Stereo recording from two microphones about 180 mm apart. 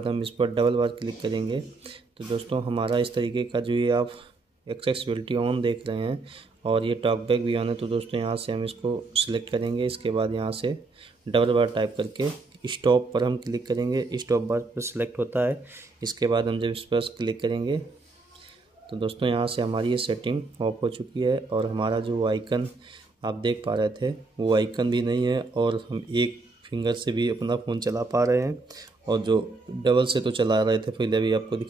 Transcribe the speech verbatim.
हम इस पर डबल बार क्लिक करेंगे तो दोस्तों हमारा इस तरीके का जो ये आप एक्सेसिबिलिटी ऑन देख रहे हैं और ये टॉक बैक भी ऑन है। तो दोस्तों यहाँ से हम इसको सिलेक्ट करेंगे। इसके बाद यहाँ से डबल बार टाइप करके स्टॉप पर हम क्लिक करेंगे। स्टॉप बार पर सिलेक्ट होता है। इसके बाद हम जब इस पर क्लिक करेंगे तो दोस्तों यहाँ से हमारी ये सेटिंग ऑफ हो चुकी है और हमारा जो आइकन आप देख पा रहे थे वो आइकन भी नहीं है और हम एक फिंगर से भी अपना फ़ोन चला पा रहे हैं और जो डबल से तो चला रहे थे पहले भी आपको दिखा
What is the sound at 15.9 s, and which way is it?
Speech, 20° right (ahead or behind).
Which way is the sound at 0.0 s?
30° right (ahead or behind).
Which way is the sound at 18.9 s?
30° right (ahead or behind).